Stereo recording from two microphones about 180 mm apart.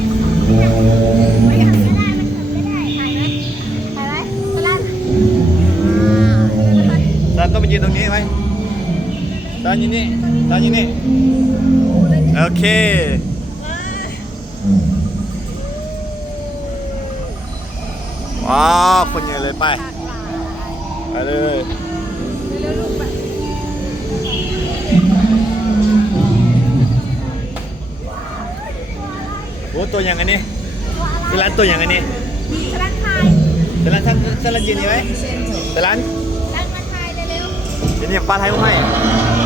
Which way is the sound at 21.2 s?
30° left (ahead or behind).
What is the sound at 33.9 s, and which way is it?
Speech, 35° left (ahead or behind).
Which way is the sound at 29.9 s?
35° left (ahead or behind).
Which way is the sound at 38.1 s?
15° right (ahead or behind).